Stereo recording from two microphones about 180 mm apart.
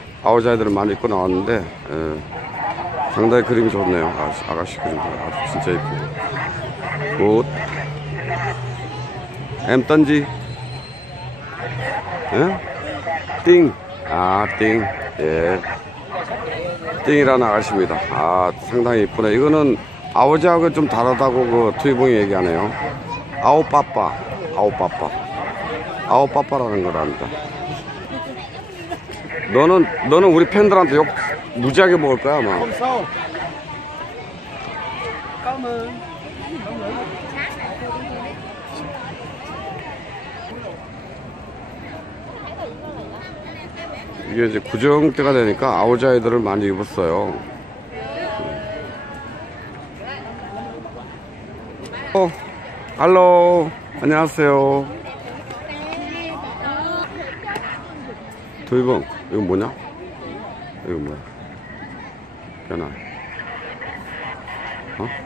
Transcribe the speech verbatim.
아우자이들은 많이 입고 나왔는데 에, 상당히 그림이 좋네요. 아가씨, 아가씨 그림 아주 진짜 예쁘고. 굿. Em tên gì? 띵. 아, 띵. 예. 띵이라는 아가씨입니다. 아, 상당히 이쁘네. 이거는 아오지하고 좀 다르다고 그 투이봉이 얘기하네요. 아오빠빠. 아오빠빠. 아오빠빠라는 거랍니다. 너는, 너는 우리 팬들한테 욕 무지하게 먹을 거야, 아마. 이게 이제 구정 때가 되니까 아오자이들을 많이 입었어요. 어, 할로, 안녕하세요. 도이봉, 이거 뭐냐? 이거 뭐야? 변화. 어?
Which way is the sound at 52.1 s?
5° right (ahead or behind).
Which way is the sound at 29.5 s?
5° left (ahead or behind).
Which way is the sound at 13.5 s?
20° left (ahead or behind).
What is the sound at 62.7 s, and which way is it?
Speech, 10° left (ahead or behind).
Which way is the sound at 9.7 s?
5° left (ahead or behind).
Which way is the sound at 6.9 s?
5° right (ahead or behind).